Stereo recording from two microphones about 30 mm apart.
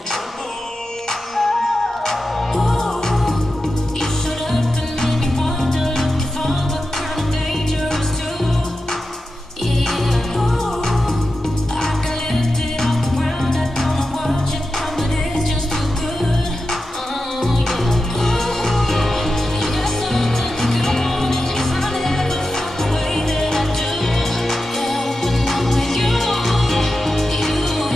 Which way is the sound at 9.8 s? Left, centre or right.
Centre.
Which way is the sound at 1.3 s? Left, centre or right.
Centre.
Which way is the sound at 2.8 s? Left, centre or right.
Centre.